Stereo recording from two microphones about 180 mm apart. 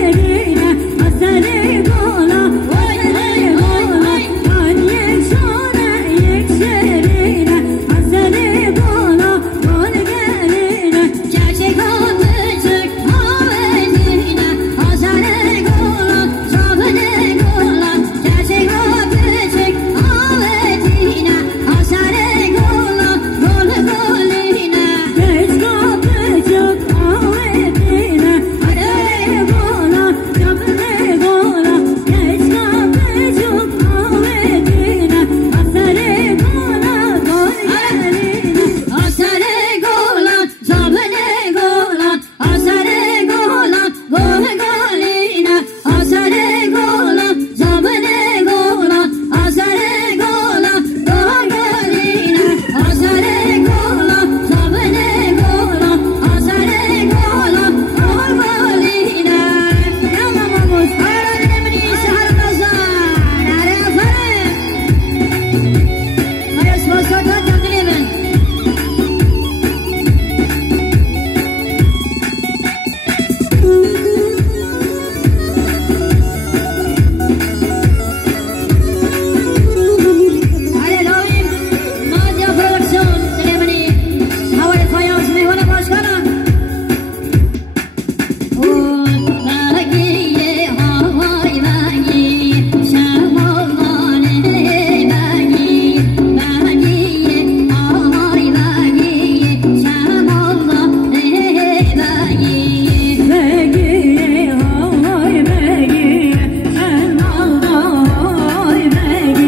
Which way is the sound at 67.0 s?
15° left (ahead or behind).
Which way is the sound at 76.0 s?
20° left (ahead or behind).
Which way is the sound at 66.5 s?
35° left (ahead or behind).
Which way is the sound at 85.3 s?
30° left (ahead or behind).